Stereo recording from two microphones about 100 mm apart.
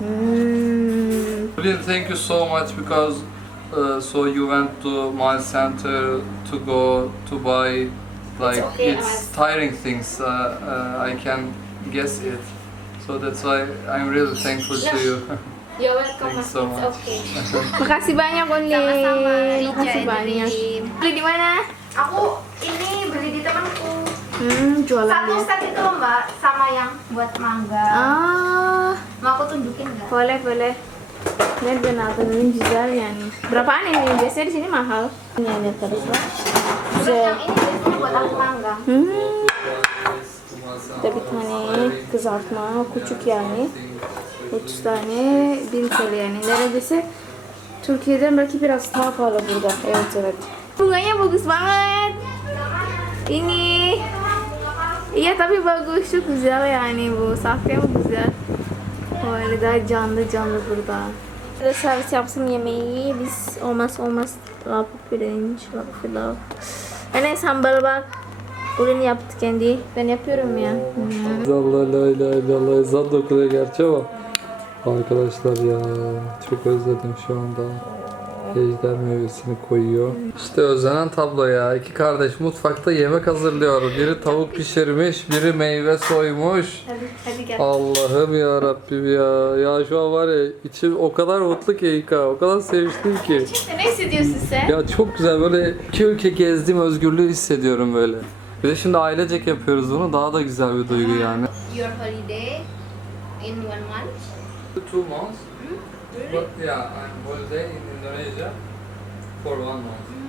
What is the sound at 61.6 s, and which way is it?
A woman's voice, centre (ahead or behind).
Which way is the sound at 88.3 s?
45° right (ahead or behind).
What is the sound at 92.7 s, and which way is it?
Speech, 25° right (ahead or behind).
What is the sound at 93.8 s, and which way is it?
A woman's voice, 5° left (ahead or behind).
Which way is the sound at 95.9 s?
10° right (ahead or behind).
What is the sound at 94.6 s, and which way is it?
Speech, 20° right (ahead or behind).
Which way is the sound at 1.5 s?
Centre (ahead or behind).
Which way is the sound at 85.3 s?
5° right (ahead or behind).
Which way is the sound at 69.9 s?
15° right (ahead or behind).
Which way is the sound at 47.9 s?
20° right (ahead or behind).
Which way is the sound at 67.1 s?
Centre (ahead or behind).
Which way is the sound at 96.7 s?
35° right (ahead or behind).